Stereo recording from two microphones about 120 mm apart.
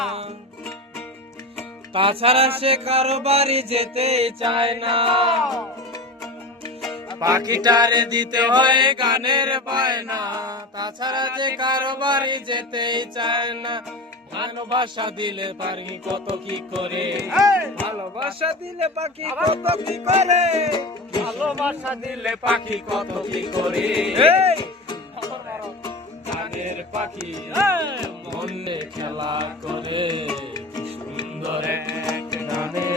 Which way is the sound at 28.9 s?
35° right (ahead or behind).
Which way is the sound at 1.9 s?
50° right (ahead or behind).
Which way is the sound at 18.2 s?
50° right (ahead or behind).